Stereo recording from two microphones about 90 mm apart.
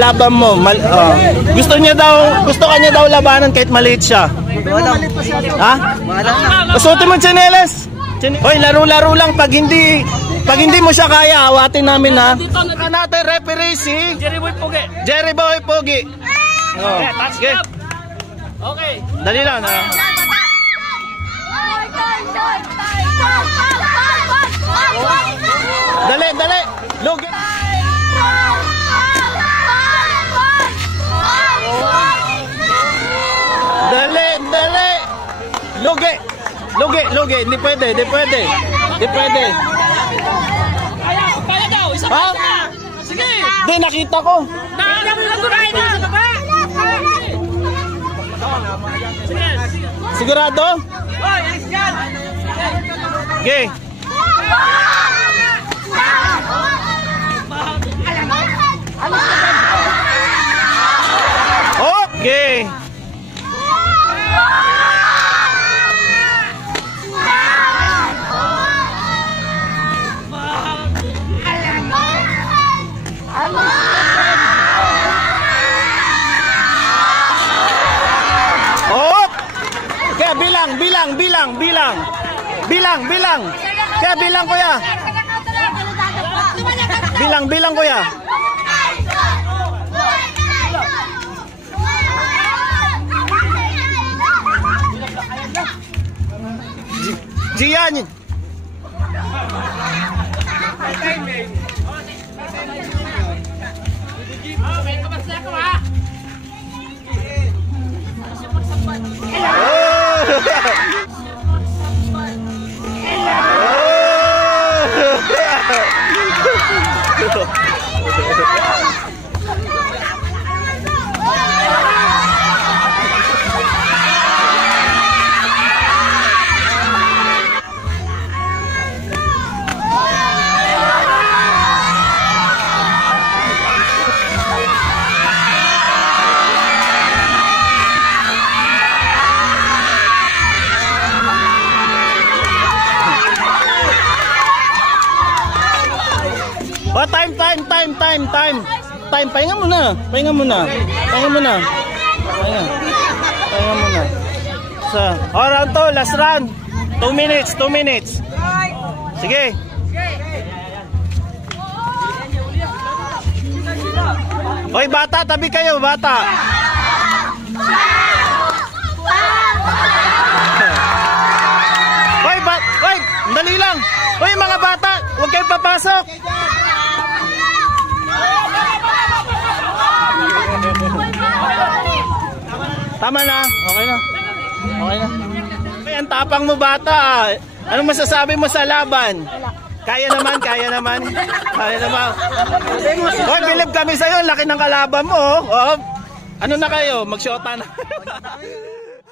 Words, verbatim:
Laban mo, mal, uh, gusto niya daw, gusto kanya daw labanan kahit maliit siya. Wala. Ha? Wala na. Pasutin mo tsinelas. Hoy, laro-laro lang pag hindi pag hindi mo siya kaya, awatin namin ha. Ka natin referee si Jerry Boy Pogi. Jerry Boy Pogi. Oh. Okay. Okay. Dali lang ha. Dali, dali. Lugi. Dali, dali. Lugi. Lugi, lugi. Hindi pwede, hindi pwede. Hindi pwede. Kaya, kaya daw. Isa pa na. Sige. Hindi, nakita ko. Sigurado? Okay. Okay. Kaya bilang, bilang, bilang, bilang. Bilang, bilang. Kaya bilang kuya. Bilang, bilang kuya. Gian. Oh, time, time, time, time, time. Time, pahinga muna. Pahinga muna. Pahinga muna. Pahinga. Pahinga muna. So, oh, round to, last round. Two minutes, two minutes. Sige. Hoy, bata, tabi kayo, bata. Hoy, bat, hoy, dali lang. Hoy, mga bata, huwag kayong papasok. Tama na, okay na. Okay na. Ay, ang tapang mo bata. Anong masasabi mo sa laban? Kaya naman, kaya naman. Kaya naman. Hoy, bilib kami sa'yo. Laki ng kalaban mo. Oh. Ano na kayo? Mag-shota na.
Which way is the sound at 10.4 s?
40° left (ahead or behind).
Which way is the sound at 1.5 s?
15° left (ahead or behind).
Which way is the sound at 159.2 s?
25° left (ahead or behind).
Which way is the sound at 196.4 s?
10° left (ahead or behind).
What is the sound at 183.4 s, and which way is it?
Speech, centre (ahead or behind).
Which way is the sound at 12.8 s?
35° left (ahead or behind).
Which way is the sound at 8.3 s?
25° left (ahead or behind).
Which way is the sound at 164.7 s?
30° left (ahead or behind).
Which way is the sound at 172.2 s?
30° left (ahead or behind).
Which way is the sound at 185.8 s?
20° left (ahead or behind).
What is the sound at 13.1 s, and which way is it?
A man's voice, 20° left (ahead or behind).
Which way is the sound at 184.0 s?
Centre (ahead or behind).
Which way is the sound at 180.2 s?
25° right (ahead or behind).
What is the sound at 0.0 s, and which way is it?
A man's voice, 40° left (ahead or behind).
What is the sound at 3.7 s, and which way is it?
A man's voice, 20° left (ahead or behind).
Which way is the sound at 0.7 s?
30° left (ahead or behind).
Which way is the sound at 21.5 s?
15° right (ahead or behind).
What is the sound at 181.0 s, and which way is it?
Chatter, 25° right (ahead or behind).